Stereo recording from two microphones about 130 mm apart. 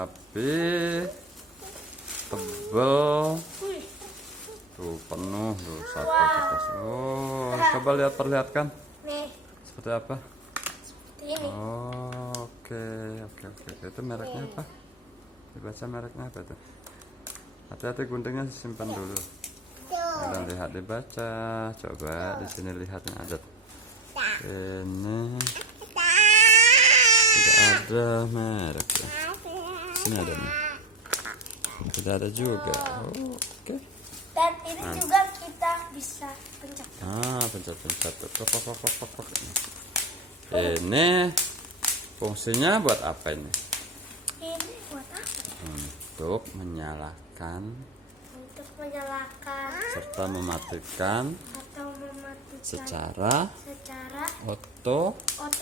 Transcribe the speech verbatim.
Rapi, tebel, tuh penuh tuh satu kertas. Oh, coba lihat perlihatkan. Nih. Seperti apa? Seperti ini. Oh, oke, oke, oke. Itu mereknya apa? Dibaca mereknya apa tuh? Hati-hati guntingnya simpan dulu. Kalian lihat dibaca. Coba di sini lihatnya ada. Ini tidak ada merek ya. Ini ada nih. Tidak ada juga. Oh, oke. Okay. Dan ini nah. juga kita bisa pencet. Ah, pencet-pencet. Ini fungsinya buat apa ini? Ini buat apa? Untuk menyalakan. Untuk menyalakan. Serta mematikan. Atau mematikan. Secara. Secara. Oto. Oto.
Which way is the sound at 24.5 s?
30° left (ahead or behind).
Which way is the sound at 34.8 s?
5° left (ahead or behind).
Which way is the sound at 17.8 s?
15° left (ahead or behind).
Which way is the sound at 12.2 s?
15° left (ahead or behind).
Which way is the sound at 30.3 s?
70° right (ahead or behind).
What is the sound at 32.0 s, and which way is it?
Speech, 75° left (ahead or behind).